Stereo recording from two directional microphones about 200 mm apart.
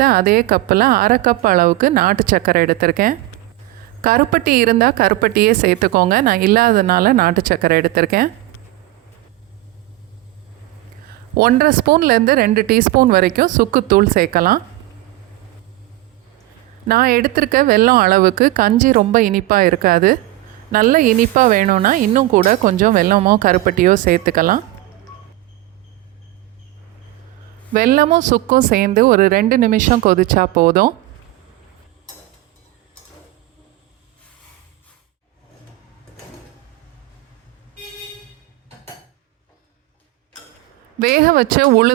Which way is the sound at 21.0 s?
40° right (ahead or behind).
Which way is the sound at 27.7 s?
45° right (ahead or behind).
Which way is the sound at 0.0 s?
50° right (ahead or behind).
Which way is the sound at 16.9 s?
50° right (ahead or behind).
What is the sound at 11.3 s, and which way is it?
A woman's voice, 50° right (ahead or behind).